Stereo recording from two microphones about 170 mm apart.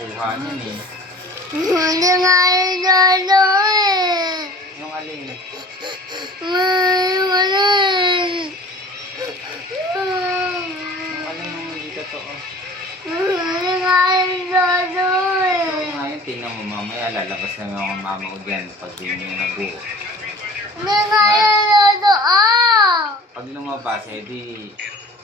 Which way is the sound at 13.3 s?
25° right (ahead or behind).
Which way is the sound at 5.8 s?
25° right (ahead or behind).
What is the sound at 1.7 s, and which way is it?
Child singing, 20° right (ahead or behind).